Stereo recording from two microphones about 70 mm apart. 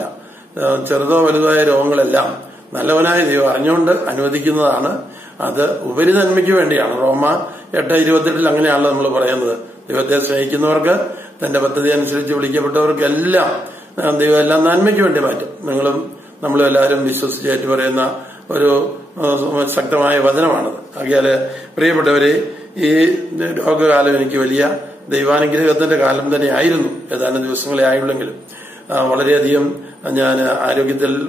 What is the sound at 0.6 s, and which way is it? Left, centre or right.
Speech, right.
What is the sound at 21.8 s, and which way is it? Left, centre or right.
Speech, centre.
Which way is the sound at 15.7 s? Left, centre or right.
Right.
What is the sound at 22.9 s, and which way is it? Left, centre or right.
A man's voice, right.